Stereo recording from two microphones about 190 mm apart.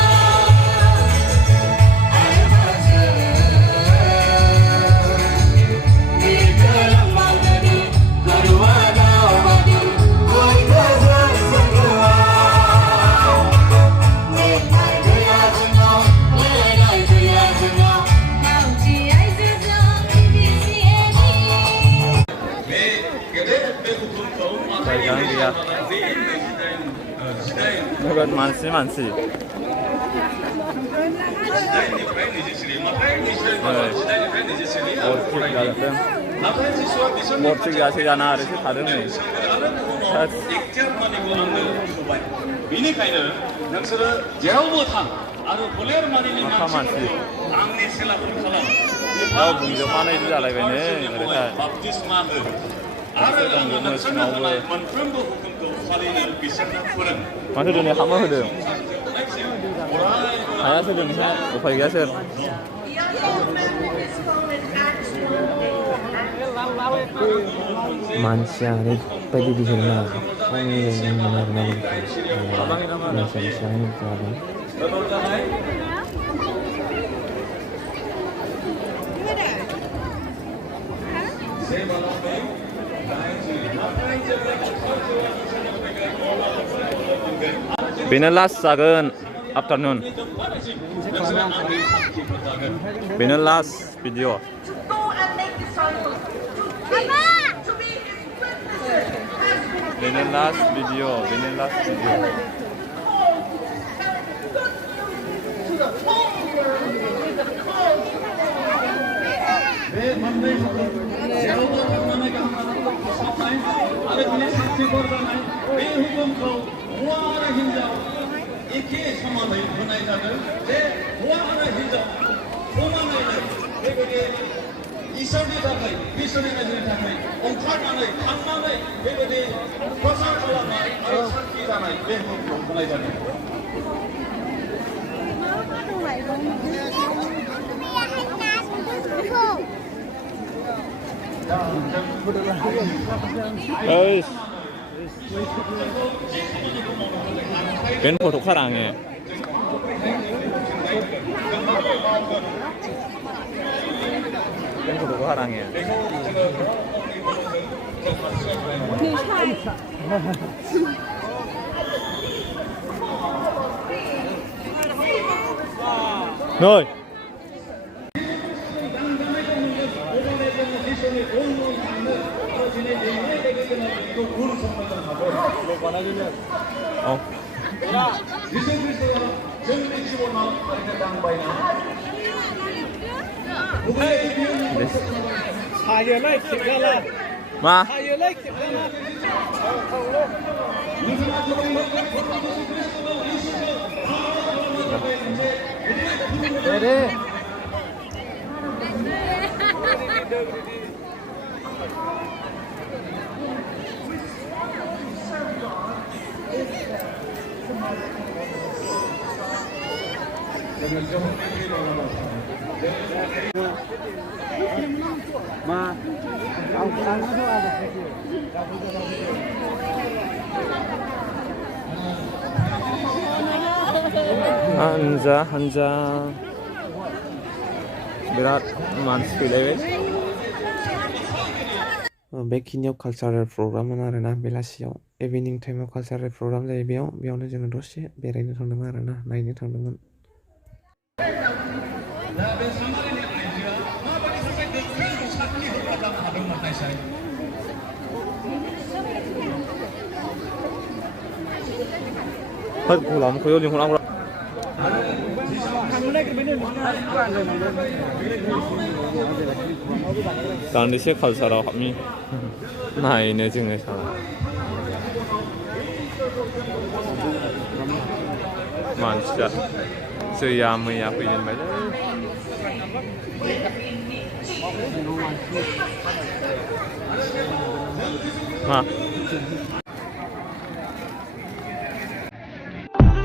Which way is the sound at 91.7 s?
65° right (ahead or behind).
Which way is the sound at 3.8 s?
55° right (ahead or behind).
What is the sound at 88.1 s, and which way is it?
A man's voice, 5° left (ahead or behind).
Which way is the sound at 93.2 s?
20° left (ahead or behind).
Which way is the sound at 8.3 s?
30° right (ahead or behind).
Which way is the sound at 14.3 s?
15° right (ahead or behind).